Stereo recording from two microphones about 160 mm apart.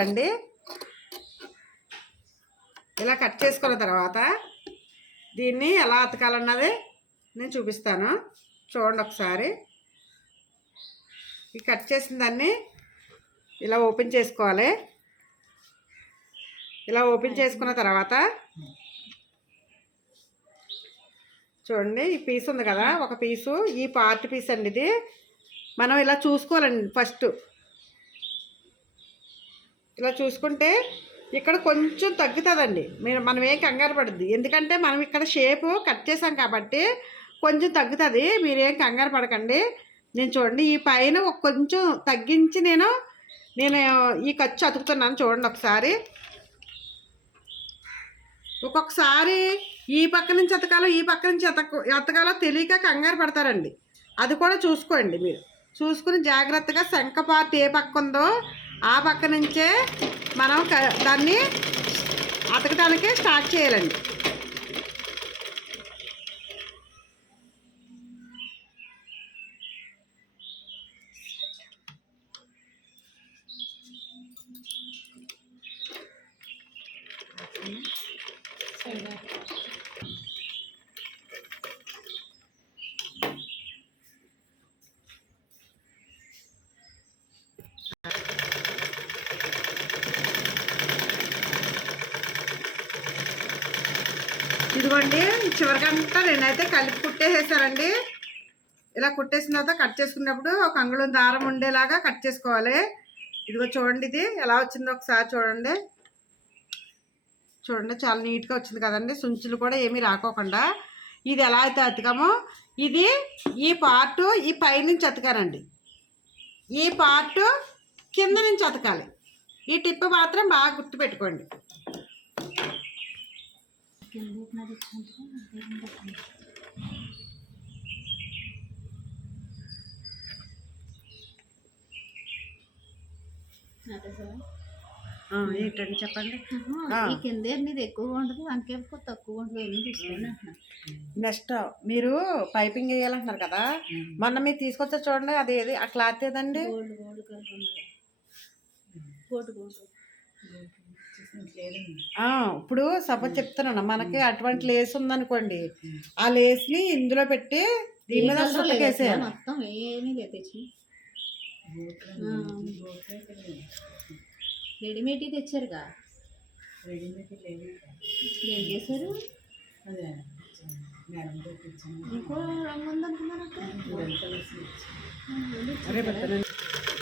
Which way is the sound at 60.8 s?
15° left (ahead or behind).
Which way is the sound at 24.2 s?
45° left (ahead or behind).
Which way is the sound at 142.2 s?
25° left (ahead or behind).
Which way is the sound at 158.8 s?
15° left (ahead or behind).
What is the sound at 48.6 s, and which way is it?
A woman's voice, 20° left (ahead or behind).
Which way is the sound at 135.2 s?
5° left (ahead or behind).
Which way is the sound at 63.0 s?
20° left (ahead or behind).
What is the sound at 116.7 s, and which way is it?
A woman's voice, 30° left (ahead or behind).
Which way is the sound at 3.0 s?
45° left (ahead or behind).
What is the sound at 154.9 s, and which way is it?
A woman's voice, 20° left (ahead or behind).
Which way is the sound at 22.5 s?
40° left (ahead or behind).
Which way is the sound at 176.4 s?
Centre (ahead or behind).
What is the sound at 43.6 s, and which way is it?
A woman's voice, 45° left (ahead or behind).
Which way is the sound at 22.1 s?
40° left (ahead or behind).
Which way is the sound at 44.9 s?
30° left (ahead or behind).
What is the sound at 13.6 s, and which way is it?
Speech, 30° left (ahead or behind).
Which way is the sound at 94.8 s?
10° left (ahead or behind).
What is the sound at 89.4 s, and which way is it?
Sewing machine, centre (ahead or behind).